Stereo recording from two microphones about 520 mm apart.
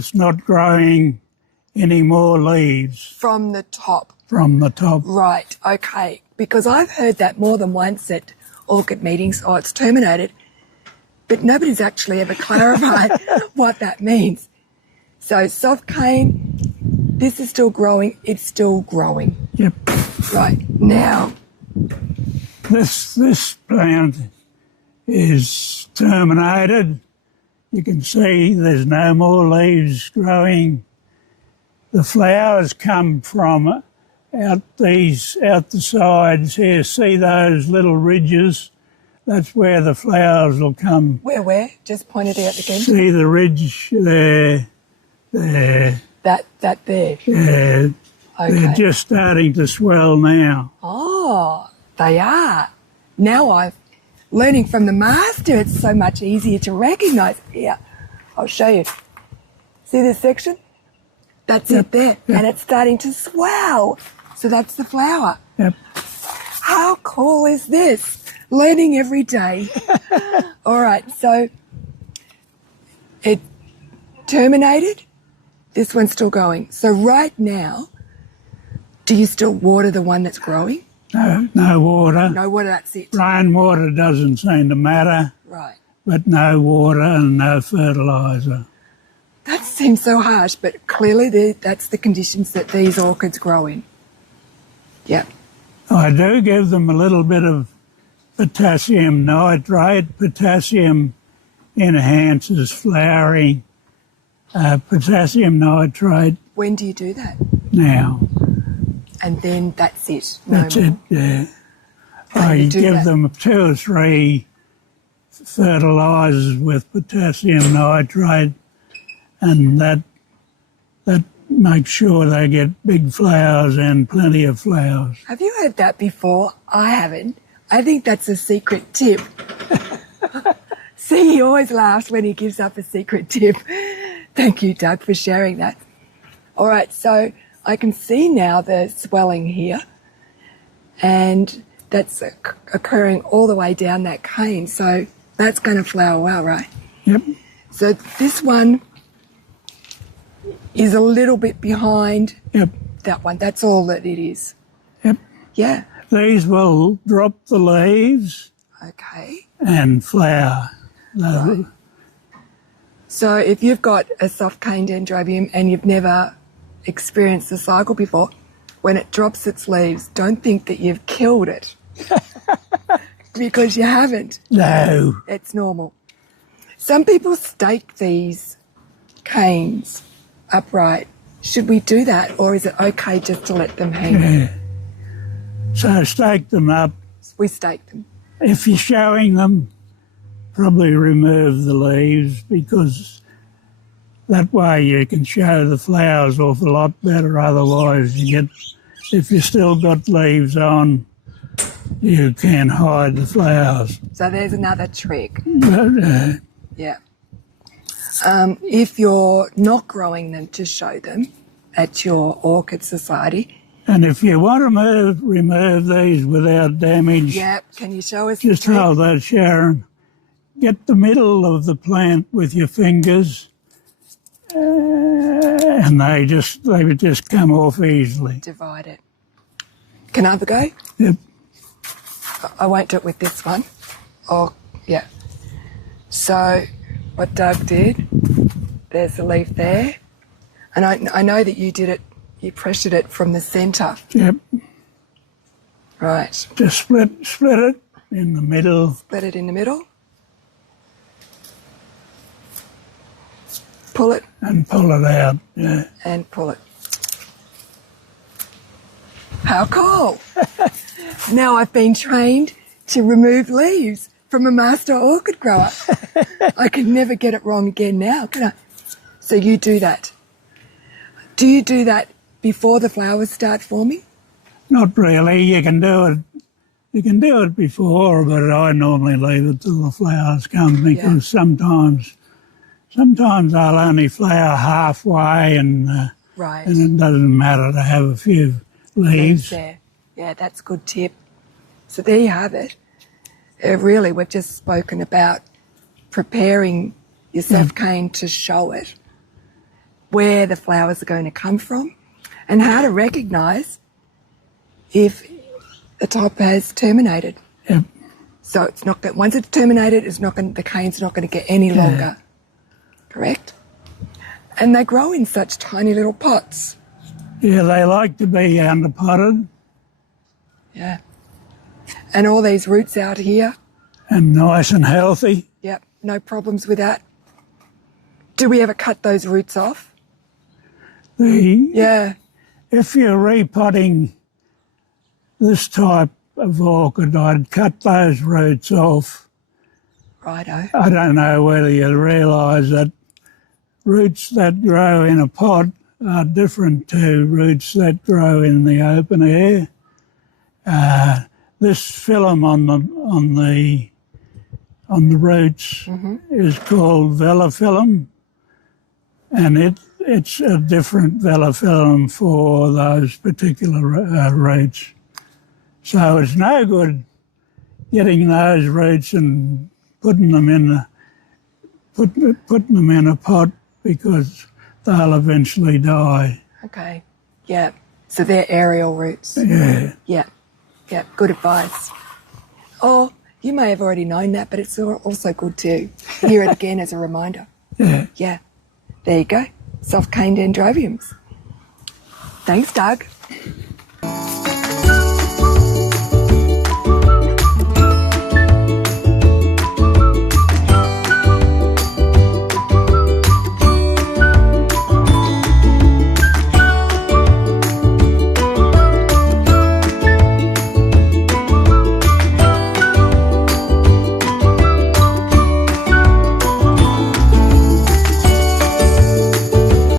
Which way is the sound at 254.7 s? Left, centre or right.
Left.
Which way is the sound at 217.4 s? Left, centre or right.
Centre.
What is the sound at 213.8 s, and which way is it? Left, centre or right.
Speech, left.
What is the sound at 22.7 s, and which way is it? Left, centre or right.
Speech, left.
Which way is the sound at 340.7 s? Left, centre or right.
Left.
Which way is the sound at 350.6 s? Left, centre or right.
Left.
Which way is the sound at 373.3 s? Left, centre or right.
Left.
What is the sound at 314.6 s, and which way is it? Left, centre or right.
Speech, right.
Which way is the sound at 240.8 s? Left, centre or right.
Right.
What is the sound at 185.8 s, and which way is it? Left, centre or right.
Speech, left.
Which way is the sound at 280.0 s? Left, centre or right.
Left.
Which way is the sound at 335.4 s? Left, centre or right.
Left.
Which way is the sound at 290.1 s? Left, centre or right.
Centre.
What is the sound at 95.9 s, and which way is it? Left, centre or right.
Speech, left.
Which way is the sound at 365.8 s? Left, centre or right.
Left.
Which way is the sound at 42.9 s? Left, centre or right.
Left.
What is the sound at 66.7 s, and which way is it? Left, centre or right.
Speech, right.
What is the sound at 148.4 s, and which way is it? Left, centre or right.
Speech, centre.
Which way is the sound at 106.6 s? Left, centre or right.
Centre.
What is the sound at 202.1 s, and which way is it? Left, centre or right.
Speech, left.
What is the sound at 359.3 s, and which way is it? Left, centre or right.
Speech, left.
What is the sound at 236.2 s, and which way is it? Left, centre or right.
Speech, right.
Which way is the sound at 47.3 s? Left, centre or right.
Left.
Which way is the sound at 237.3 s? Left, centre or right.
Right.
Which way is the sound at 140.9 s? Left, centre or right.
Centre.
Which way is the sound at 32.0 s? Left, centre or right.
Left.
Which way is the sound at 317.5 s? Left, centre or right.
Left.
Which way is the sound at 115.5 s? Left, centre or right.
Left.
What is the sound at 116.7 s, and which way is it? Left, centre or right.
Speech, left.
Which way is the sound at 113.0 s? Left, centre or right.
Left.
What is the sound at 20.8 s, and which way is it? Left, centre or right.
Speech, right.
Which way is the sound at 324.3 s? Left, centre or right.
Left.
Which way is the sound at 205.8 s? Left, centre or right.
Left.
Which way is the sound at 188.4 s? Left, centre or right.
Left.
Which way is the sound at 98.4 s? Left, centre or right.
Left.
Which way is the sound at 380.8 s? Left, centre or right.
Right.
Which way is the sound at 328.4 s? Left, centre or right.
Right.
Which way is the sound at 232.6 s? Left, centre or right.
Right.